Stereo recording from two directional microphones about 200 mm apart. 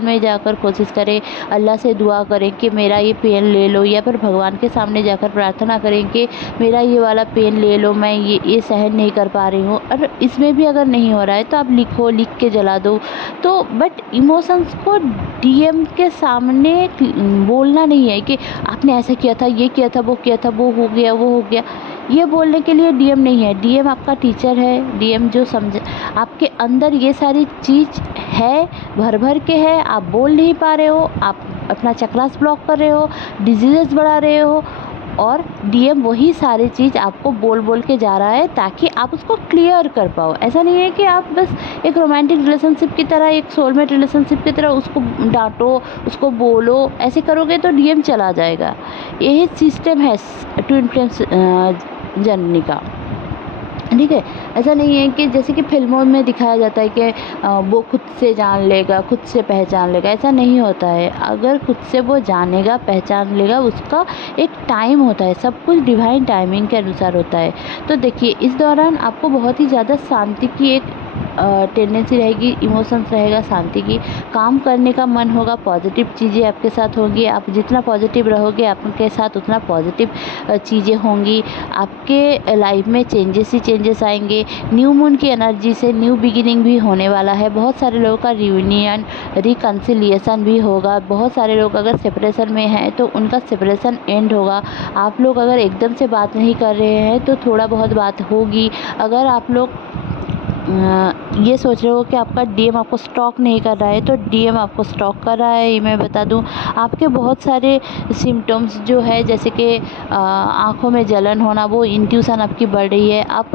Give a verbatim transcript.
में जाकर कोशिश करें, अल्लाह से दुआ करें कि मेरा ये पेन ले लो, या फिर भगवान के सामने जाकर प्रार्थना करें कि मेरा ये वाला पेन ले लो, मैं ये ये सहन नहीं कर पा रही हूँ। और इसमें भी अगर नहीं हो रहा है तो आप लिखो, लिख के जला दो। तो बट इमोशंस को डीएम के सामने बोलना नहीं है कि आपने ऐसा किया था, ये किया था, वो किया था, वो हो गया, वो हो गया। ये बोलने के लिए डीएम नहीं है। डीएम आपका टीचर है। डीएम जो समझ आपके अंदर ये सारी चीज़ है, भर भर के है, आप बोल नहीं पा रहे हो, आप अपना चक्रास ब्लॉक कर रहे हो, डिजीज़ेस बढ़ा रहे हो, और डीएम वही सारी चीज़ आपको बोल बोल के जा रहा है ताकि आप उसको क्लियर कर पाओ। ऐसा नहीं है कि आप बस एक रोमांटिक रिलेशनशिप की तरह, एक सोलमेट रिलेशनशिप की तरह उसको डांटो, उसको बोलो। ऐसे करोगे तो डीएम चला जाएगा। यही सिस्टम है ट्विन फ्लेम जर्नी का, ठीक है। ऐसा नहीं है कि जैसे कि फिल्मों में दिखाया जाता है कि वो खुद से जान लेगा, खुद से पहचान लेगा। ऐसा नहीं होता है। अगर खुद से वो जानेगा, पहचान लेगा, उसका एक टाइम होता है। सब कुछ डिवाइन टाइमिंग के अनुसार होता है। तो देखिए, इस दौरान आपको बहुत ही ज़्यादा शांति की एक टेंडेंसी रहेगी, इमोशंस रहेगा शांति की, काम करने का मन होगा, पॉजिटिव चीज़ें आपके साथ होंगी। आप जितना पॉजिटिव रहोगे आपके साथ उतना पॉजिटिव चीज़ें होंगी। आपके लाइफ में चेंजेस ही चेंजेस आएंगे। न्यू मून की एनर्जी से न्यू बिगिनिंग भी होने वाला है। बहुत सारे लोगों का रियूनियन, रिकन्सिलिएशन भी होगा। बहुत सारे लोग अगर सेपरेशन में हैं तो उनका सेपरेशन एंड होगा। आप लोग अगर एकदम से बात नहीं कर रहे हैं तो थोड़ा बहुत बात होगी। अगर आप लोग ये सोच रहे हो कि आपका डीएम आपको स्टॉक नहीं कर रहा है तो डीएम आपको स्टॉक कर रहा है। ये मैं बता दूं, आपके बहुत सारे सिम्टम्स जो है, जैसे कि आँखों में जलन होना, वो इंट्यूशन आपकी बढ़ रही है। आप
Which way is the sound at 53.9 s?
50° left (ahead or behind).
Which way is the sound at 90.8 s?
55° left (ahead or behind).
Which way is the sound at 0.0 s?
55° left (ahead or behind).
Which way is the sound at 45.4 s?
45° left (ahead or behind).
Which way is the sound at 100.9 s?
60° left (ahead or behind).